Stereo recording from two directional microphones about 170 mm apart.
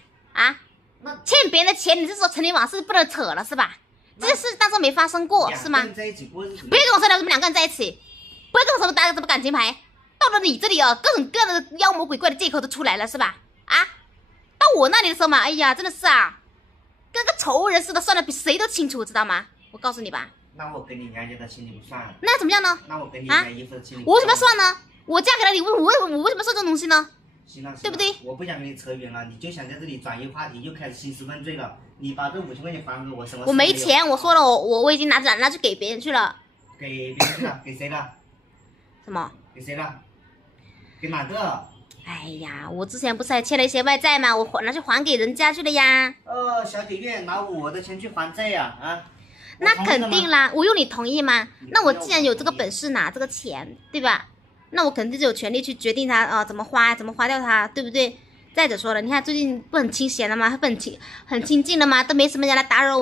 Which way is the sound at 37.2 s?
15° right (ahead or behind).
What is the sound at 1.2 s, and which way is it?
A woman's voice, 5° right (ahead or behind).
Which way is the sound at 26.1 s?
Centre (ahead or behind).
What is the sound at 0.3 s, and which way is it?
Quack, 5° right (ahead or behind).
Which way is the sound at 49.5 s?
5° right (ahead or behind).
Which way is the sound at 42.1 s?
5° right (ahead or behind).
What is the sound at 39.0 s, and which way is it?
A woman's voice, 5° right (ahead or behind).